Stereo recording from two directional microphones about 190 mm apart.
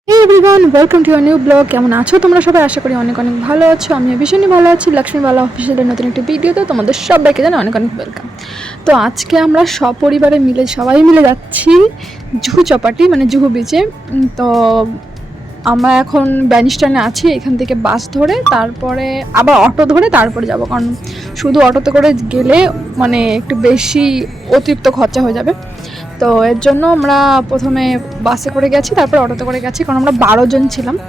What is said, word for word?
Hey everyone, welcome to a new blog. কেমন আছো তোমরা সবাই? আশা করি অনেক অনেক ভালো আছো। আমি ভীষণই ভালো আছি। লক্ষ্মীবালা অফিসিয়ালের নতুন একটা ভিডিওতে তোমাদের সবাইকে জানাই অনেক অনেক ওয়েলকাম। তো আজকে আমরা সপরিবারে মিলে সবাই মিলে যাচ্ছি জুহু চৌপাটি মানে জুহু বিচে। তো আমরা এখন ব্যানিস্টানে আছি, এখান থেকে বাস ধরে তারপরে আবার অটো ধরে তারপরে যাব, কারণ শুধু অটোতে করে গেলে মানে একটু বেশি অতিরিক্ত খরচা হয়ে যাবে। তো এর জন্য আমরা প্রথমে বাসে করে গেছি, তারপর অটোতে করে গেছি, কারণ আমরা বারো জন ছিলাম।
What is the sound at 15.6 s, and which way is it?
Speech, 5° right (ahead or behind).